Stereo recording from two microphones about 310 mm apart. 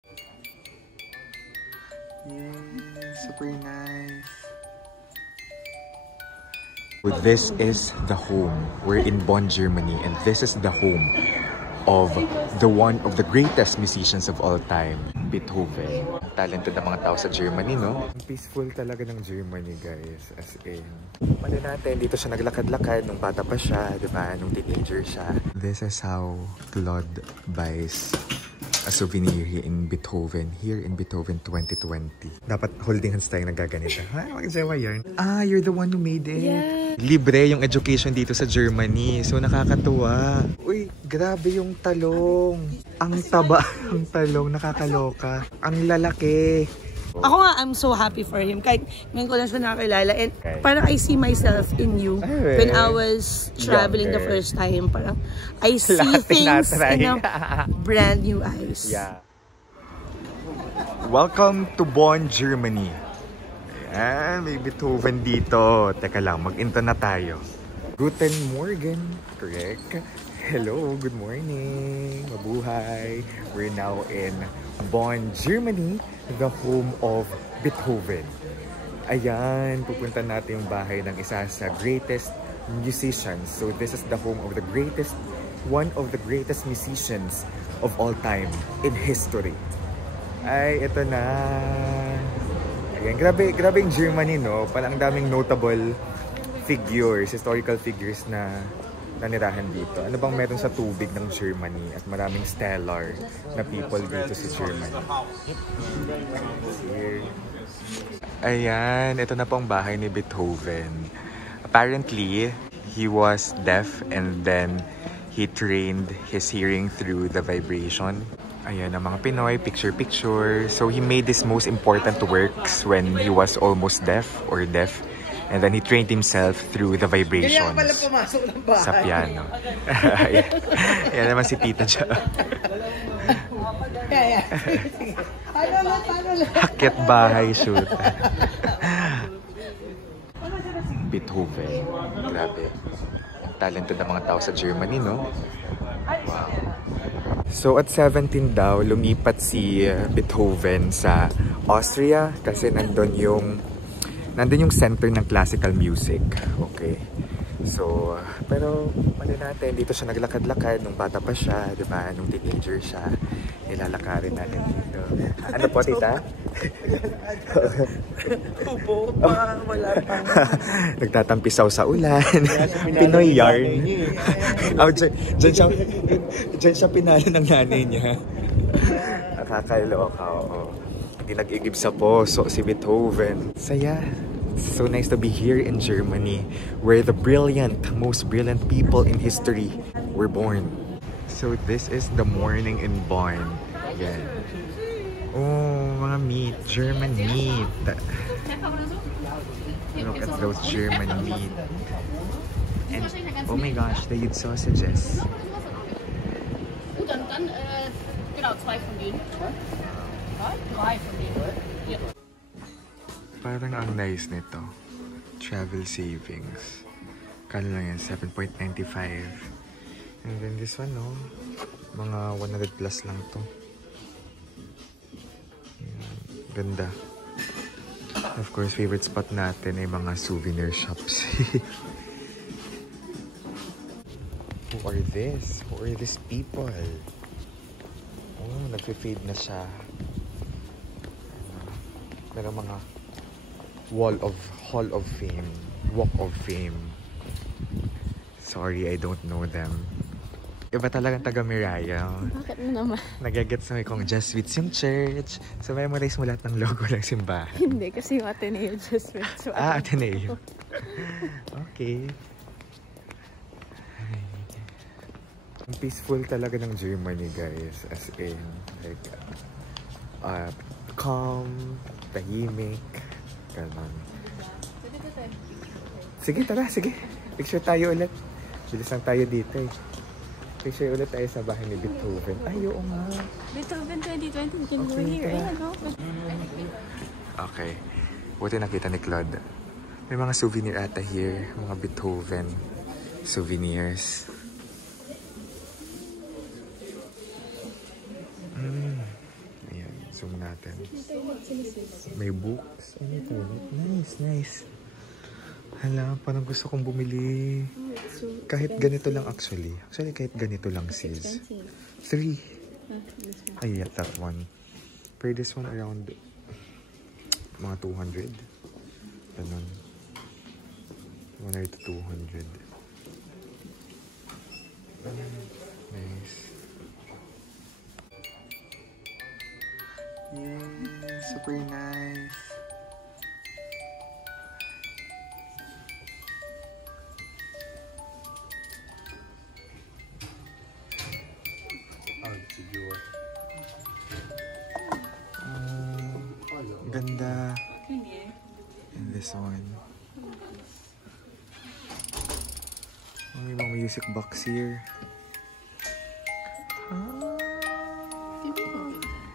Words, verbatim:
Yeah, super nice. This is the home. We're in Bonn, Germany, and this is the home of the one of the greatest musicians of all time, Beethoven. Talented na mga tao sa Germany, no? Peaceful talaga ng Germany, guys. As in, ano natin, dito siya naglakad-lakad nung bata pa siya, di ba? Nung teenager siya. This is how Claude buys a souvenir here in Beethoven. Here in Beethoven twenty twenty. Dapat holding hands tayo nagaganito. Ha? Mag-jawa yan. Ah, you're the one who made it. Yeah. Libre yung education dito sa Germany. So, nakakatuwa. Uy, grabe yung talong. Ang taba ang talong. Nakakaloka. Ang lalaki. Ako nga, I'm so happy for him. Kahit ngayon ko lang siya nakakilala. And okay. Parang I see myself in you. Ay, when I was traveling younger. The first time. Parang I see Lahat things in a brand new eyes. Yeah. Welcome to Bonn, Germany. Ayan, may Beethoven dito. Teka lang, mag-into na tayo. Guten Morgen. Correct. Hello, good morning. Mabuhay. We're now in Bonn, Germany, the home of Beethoven. Ayan, pupunta natin yung bahay ng isa sa greatest musicians. So this is the home of the greatest, one of the greatest musicians of all time in history. Ay, ito na. Ayan, grabe, grabe yung Germany, no? Parang daming notable figures, historical figures na nanirahan dito. Ano bang meron sa tubig ng Germany at maraming stellar na people dito sa Germany. Here. Ayan, ito na pong bahay ni Beethoven. Apparently, he was deaf and then he trained his hearing through the vibration. Ayan, ang mga Pinoy, picture-picture. So, he made his most important works when he was almost deaf or deaf. And then he trained himself through the vibrations sa piano. Ayan naman si Tita dyan. Hakit bahay shoot. Beethoven. Grabe. Talented na mga tao sa Germany, no? Wow. So at seventeen daw, lumipat si Beethoven sa Austria kasi nandun yung nandun yung center ng classical music. Okay. So, pero ano natin, dito siya naglakad-lakad nung bata pa siya, di ba? Nung teenager siya. Nilalakarin natin dito. Ano po, tita? Upo pa, wala pa. Nagtatampisaw sa ulan. Pinoy yarn. Oh, dyan, dyan, siya, dyan siya pinalo ng nanay niya. Nakakailoka, oo. Hindi nag-igib sa puso si Beethoven. Saya. So nice to be here in Germany, where the brilliant, most brilliant people in history were born. So this is the morning in Bonn. Yan. Oh, mga meat. German meat. Look at those German meat. And oh my gosh, they eat sausages. Parang ang nice nito. Travel savings. Kano lang yan? seven point nine five. And then this one, no? Mga one hundred plus lang to. Ayan. Ganda. Of course, favorite spot natin ay mga souvenir shops. Who are this? Who are these people? Oh, nag-fade na siya. Meron mga Wall of Hall of Fame, Walk of Fame. Sorry, I don't know them. Iba talagang taga Miraya. Bakit mo naman? Nagagets na kung Jesuits yung church. So, memorize mo lahat ng logo ng simbahan. Hindi, kasi yung Ateneo Jesuits. So, ah, Ateneo. Okay. Ang peaceful talaga ng Germany, guys. As in, like, uh, calm, tahimik. Ganon. Sige, tara, sige. Picture tayo ulit. Bilis lang tayo dito eh. Picture ulit tayo sa bahay ni Beethoven. Ay, oo nga. Beethoven twenty twenty, you can go here. Ayan, no? Okay. Buti nakita ni Claude. May mga souvenir ata here. Mga Beethoven souvenirs. Mm. Ayan, zoom natin. May books. Ano ito? Nice, nice. Hala, parang gusto kong bumili. Kahit ganito lang actually. Actually, kahit ganito lang, sis. Three. Ay, yeah, that one. For this one, around mga two hundred. Ganun. one hundred to two hundred. Nice. Yeah, super nice. Ganda. And this one. Oh, may mga music box here. Ah.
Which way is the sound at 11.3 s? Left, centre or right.
Centre.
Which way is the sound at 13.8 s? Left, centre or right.
Centre.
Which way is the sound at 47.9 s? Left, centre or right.
Centre.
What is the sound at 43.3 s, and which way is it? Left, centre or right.
Speech, centre.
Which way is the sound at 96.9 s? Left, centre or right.
Centre.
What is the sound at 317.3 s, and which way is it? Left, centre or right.
Speech, centre.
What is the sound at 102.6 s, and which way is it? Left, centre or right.
Speech, centre.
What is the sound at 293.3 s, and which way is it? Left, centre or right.
Speech, centre.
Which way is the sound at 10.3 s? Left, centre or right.
Centre.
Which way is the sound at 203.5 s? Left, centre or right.
Centre.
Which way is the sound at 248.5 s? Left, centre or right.
Centre.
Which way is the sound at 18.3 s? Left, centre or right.
Centre.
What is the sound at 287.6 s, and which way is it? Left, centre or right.
Speech, centre.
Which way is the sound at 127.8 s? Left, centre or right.
Left.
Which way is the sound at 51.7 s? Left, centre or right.
Left.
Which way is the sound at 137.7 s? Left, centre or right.
Left.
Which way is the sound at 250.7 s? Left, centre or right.
Centre.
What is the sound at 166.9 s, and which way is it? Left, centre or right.
A man's voice, centre.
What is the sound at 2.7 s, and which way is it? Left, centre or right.
Music, centre.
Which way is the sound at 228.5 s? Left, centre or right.
Centre.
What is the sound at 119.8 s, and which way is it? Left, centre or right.
Speech, centre.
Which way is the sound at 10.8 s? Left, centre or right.
Centre.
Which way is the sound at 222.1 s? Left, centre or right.
Centre.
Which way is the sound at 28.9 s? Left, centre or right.
Centre.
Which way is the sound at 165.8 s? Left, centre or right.
Centre.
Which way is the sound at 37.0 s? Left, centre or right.
Centre.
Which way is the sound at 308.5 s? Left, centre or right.
Centre.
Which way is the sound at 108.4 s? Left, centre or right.
Centre.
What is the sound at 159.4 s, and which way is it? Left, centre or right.
Speech, centre.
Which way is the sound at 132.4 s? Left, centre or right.
Left.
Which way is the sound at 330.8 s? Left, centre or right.
Centre.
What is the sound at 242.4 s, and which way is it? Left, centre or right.
Speech, centre.